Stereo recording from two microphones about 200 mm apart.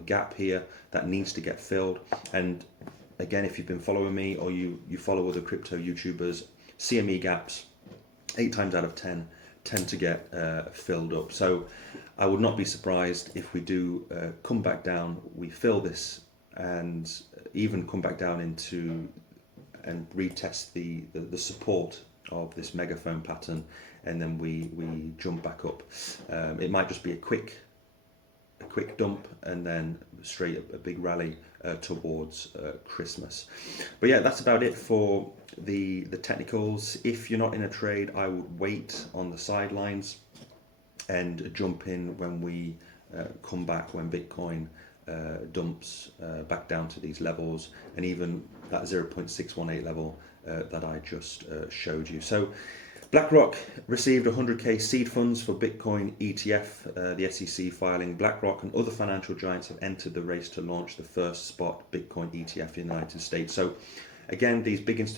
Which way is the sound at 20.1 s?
40° left (ahead or behind).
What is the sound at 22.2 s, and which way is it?
Speech, 50° left (ahead or behind).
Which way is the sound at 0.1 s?
50° left (ahead or behind).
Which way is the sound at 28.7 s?
50° left (ahead or behind).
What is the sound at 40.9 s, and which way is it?
Speech, 50° left (ahead or behind).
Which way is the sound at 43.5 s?
55° left (ahead or behind).